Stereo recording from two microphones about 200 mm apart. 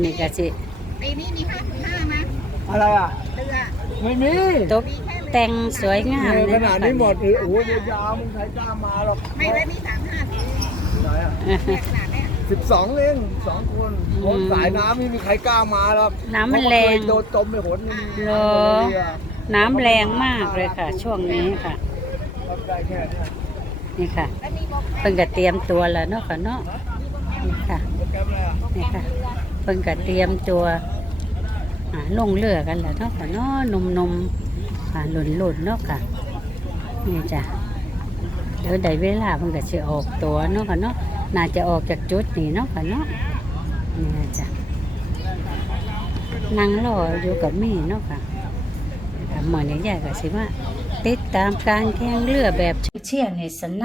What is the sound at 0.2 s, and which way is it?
A woman's voice, 5° right (ahead or behind).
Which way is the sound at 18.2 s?
Centre (ahead or behind).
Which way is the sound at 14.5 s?
55° left (ahead or behind).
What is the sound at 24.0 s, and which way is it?
Speech, 5° right (ahead or behind).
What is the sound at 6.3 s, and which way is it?
Speech, 55° left (ahead or behind).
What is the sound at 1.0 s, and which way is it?
Speech, 50° left (ahead or behind).